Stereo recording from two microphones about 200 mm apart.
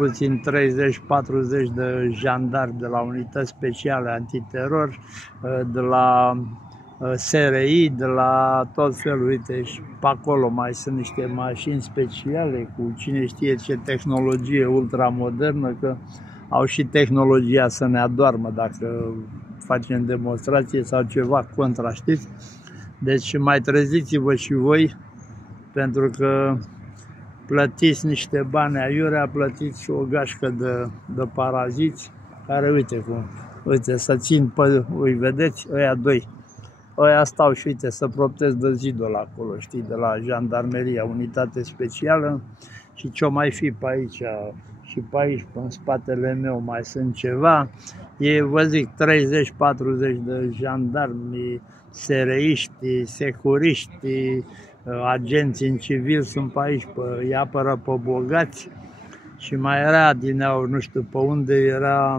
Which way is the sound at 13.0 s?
5° left (ahead or behind).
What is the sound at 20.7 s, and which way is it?
Speech, 25° left (ahead or behind).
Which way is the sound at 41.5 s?
15° left (ahead or behind).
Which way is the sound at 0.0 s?
Centre (ahead or behind).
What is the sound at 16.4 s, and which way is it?
Speech, 10° left (ahead or behind).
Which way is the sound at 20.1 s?
25° left (ahead or behind).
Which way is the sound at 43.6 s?
10° right (ahead or behind).